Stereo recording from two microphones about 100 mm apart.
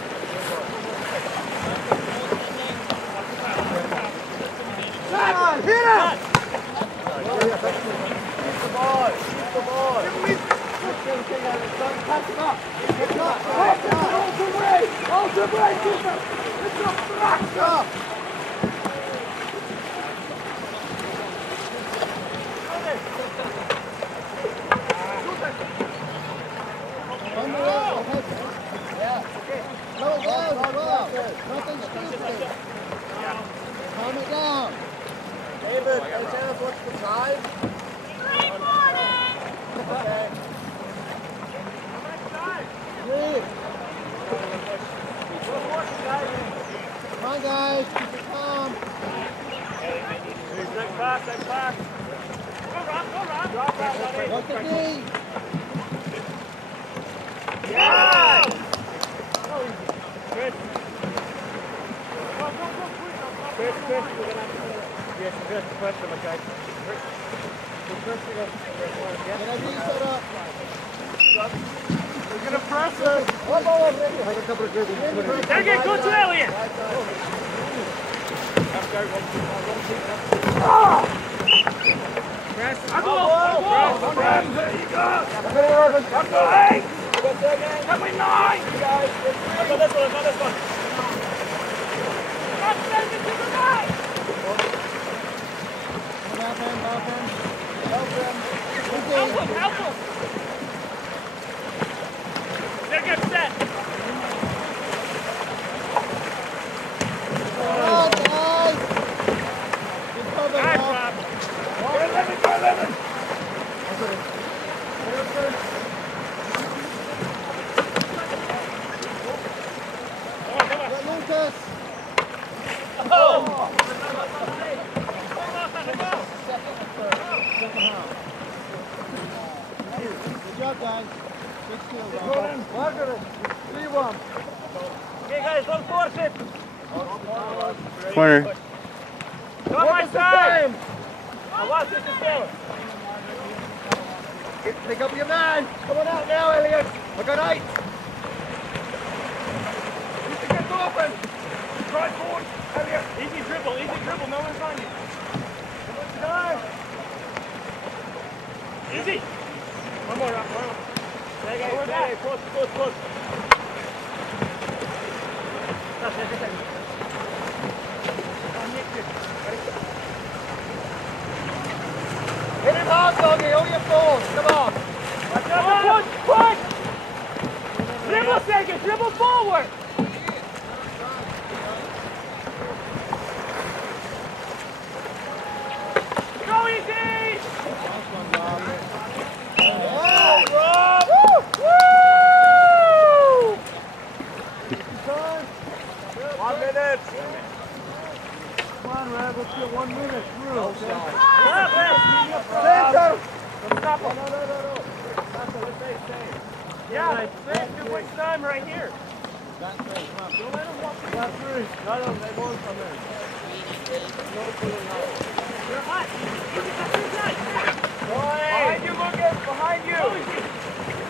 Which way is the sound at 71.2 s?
40° left (ahead or behind).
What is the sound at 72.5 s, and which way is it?
Speech, centre (ahead or behind).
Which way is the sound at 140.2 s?
Centre (ahead or behind).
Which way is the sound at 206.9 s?
15° right (ahead or behind).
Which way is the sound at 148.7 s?
Centre (ahead or behind).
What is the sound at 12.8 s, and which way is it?
Rowboat, centre (ahead or behind).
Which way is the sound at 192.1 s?
25° right (ahead or behind).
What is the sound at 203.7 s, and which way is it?
Speech, 15° left (ahead or behind).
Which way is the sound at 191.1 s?
45° right (ahead or behind).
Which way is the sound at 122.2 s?
Centre (ahead or behind).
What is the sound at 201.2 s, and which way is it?
Speech, 45° left (ahead or behind).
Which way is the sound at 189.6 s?
35° right (ahead or behind).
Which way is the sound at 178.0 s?
5° right (ahead or behind).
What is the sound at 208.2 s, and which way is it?
Speech, 15° right (ahead or behind).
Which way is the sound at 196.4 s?
Centre (ahead or behind).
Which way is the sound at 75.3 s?
5° right (ahead or behind).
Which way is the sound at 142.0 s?
45° left (ahead or behind).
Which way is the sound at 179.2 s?
25° right (ahead or behind).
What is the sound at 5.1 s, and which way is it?
Chop, 5° right (ahead or behind).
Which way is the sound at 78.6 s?
Centre (ahead or behind).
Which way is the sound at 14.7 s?
5° left (ahead or behind).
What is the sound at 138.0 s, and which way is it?
Speech, 5° left (ahead or behind).